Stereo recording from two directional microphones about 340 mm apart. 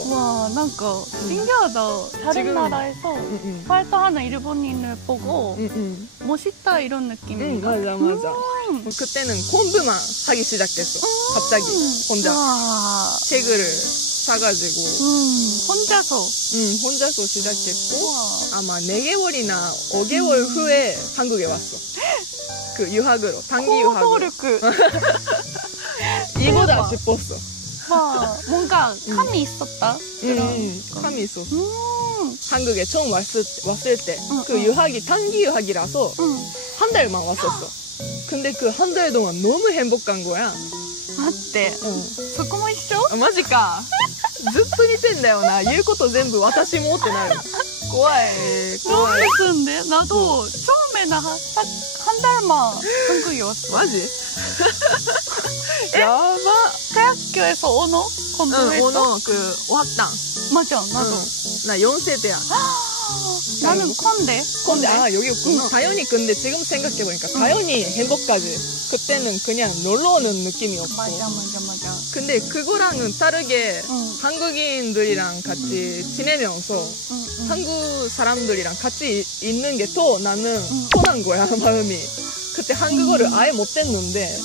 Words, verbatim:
와, 뭔가 신기하다. 다른 지금... 나라에서 응, 응. 활동하는 일본인을 보고 응, 응. 멋있다 이런 느낌인가? 응, 맞아, 맞아. 음. 그때는 콤부만 하기 시작했어. 음. 갑자기 혼자 와. 책을 사가지고 음. 혼자서 응, 혼자서 시작했고 우와. 아마 네 개월이나 오 개월 음. 후에 한국에 왔어. 그 유학으로, 단기 유학으로. 이거다 싶었어. 와, 뭔가 감이 음. 있었다. 그런 음, 감이 있었어. 음. 한국에 처음 왔을, 왔을 때 그 음, 유학이 단기 유학이라서 음. 한 달만 왔었어. 근데 그 한 달 동안 너무 행복한 거야. 맞대. 어. そこも一緒? 아, 마지까. ずっと似てんだよな。言うこと全部私もってなる。怖い。怖い。そうですんで。나도 처음에 나 딱 한 달만 한국에 왔어. 마지? 야바. 대학교에서 언어 공부했어? 응, 언어 그 어학당. 맞아, 나도. 응. 나 연세대야. 나는 콘대. 콘대. 아, 여기였구나. 응. 다현이 근데 지금 생각해보니까 응. 다현이 행복까지. 그때는 그냥 놀러 오는 느낌이었고. 맞아, 맞아, 맞아. 근데 그거랑은 다르게 응. 한국인들이랑 같이 응. 지내면서 응, 응. 한국 사람들이랑 같이 있는 게 더 나는 응. 편한 거야, 마음이. 그때 한국어를 응. 아예 못했는데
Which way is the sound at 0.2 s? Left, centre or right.
Right.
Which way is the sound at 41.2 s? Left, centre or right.
Right.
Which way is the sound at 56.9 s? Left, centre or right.
Right.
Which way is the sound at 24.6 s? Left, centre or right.
Left.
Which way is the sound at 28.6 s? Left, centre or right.
Right.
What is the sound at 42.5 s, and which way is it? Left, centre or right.
Speech, right.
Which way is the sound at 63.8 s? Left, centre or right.
Right.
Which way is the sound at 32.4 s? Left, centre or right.
Left.